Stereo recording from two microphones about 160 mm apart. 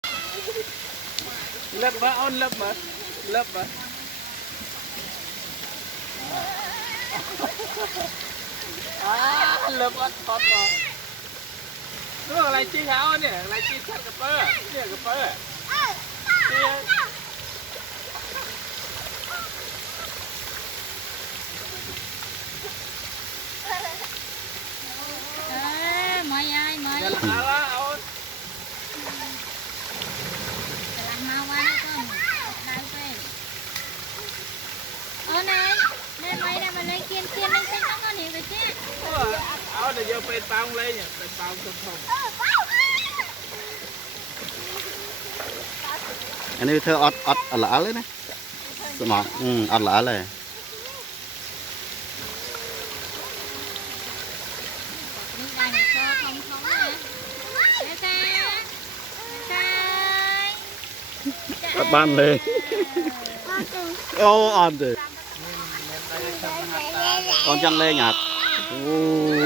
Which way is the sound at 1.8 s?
60° right (ahead or behind).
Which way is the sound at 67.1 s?
10° left (ahead or behind).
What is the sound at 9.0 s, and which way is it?
Speech, 30° right (ahead or behind).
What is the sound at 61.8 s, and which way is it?
Speech, centre (ahead or behind).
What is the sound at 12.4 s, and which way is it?
Speech, 25° right (ahead or behind).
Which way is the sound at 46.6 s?
5° left (ahead or behind).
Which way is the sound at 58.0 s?
70° left (ahead or behind).